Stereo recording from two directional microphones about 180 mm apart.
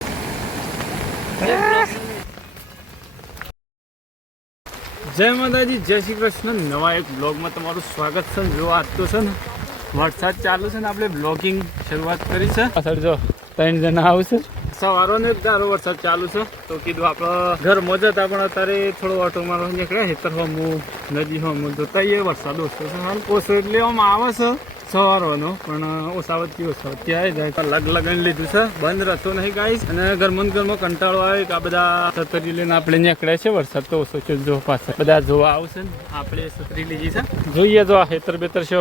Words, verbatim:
જય માતાજી, જય શ્રી કૃષ્ણ. નવા એક બ્લોગમાં તમારું સ્વાગત છે. જો આજ તો છે ને વરસાદ ચાલુ છે ને આપણે બ્લોગિંગ શરૂઆત કરી છે. પાછળ જો ત્રણ જણા આવશે. સવારો ને તારો વરસાદ ચાલુ છે તો કીધું આપણે ઘર મોજા હતા પણ અત્યારે થોડો ઓટો મારો નીકળ્યા હેતર હોમું નદી હોમું તો તઈએ વરસાદ ઓછો છે. હાલ ઓછો એટલે આમાં આવે છે સવારોનો પણ ઓછાવતી ઓછાવતી આવી જાય. લગ લગન લીધું છે, બંધ રહેતો નહીં ગાઈસ. અને ઘરમાં ઘરમાં કંટાળો આવે કે આ બધા છત્રી લઈને આપણે નીકળે છે. વરસાદ તો ઓછો છે. જો પાછળ બધા જોવા આવશે ને આપણે છત્રી લીધી છે. જોઈએ જો આ હેતર બેતર છે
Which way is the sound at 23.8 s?
20° left (ahead or behind).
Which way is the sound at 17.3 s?
10° left (ahead or behind).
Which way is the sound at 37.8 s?
5° right (ahead or behind).